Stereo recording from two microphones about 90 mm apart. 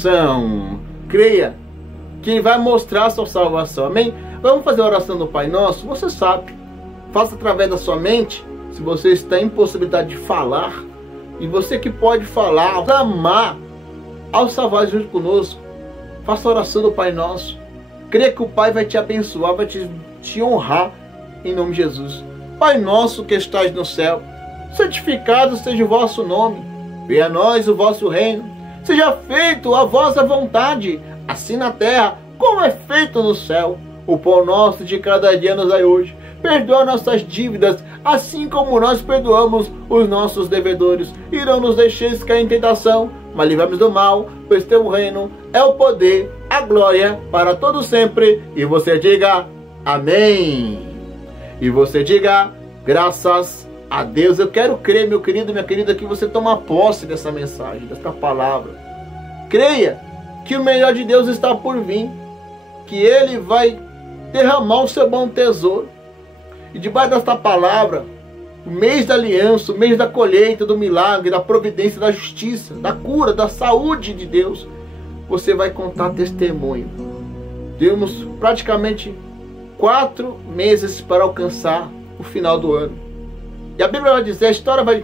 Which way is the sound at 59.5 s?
10° right (ahead or behind).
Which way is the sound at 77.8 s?
15° right (ahead or behind).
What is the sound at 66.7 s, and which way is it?
Speech, 15° right (ahead or behind).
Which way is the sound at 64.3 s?
15° right (ahead or behind).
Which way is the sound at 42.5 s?
15° right (ahead or behind).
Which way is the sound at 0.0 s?
15° right (ahead or behind).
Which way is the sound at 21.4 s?
15° right (ahead or behind).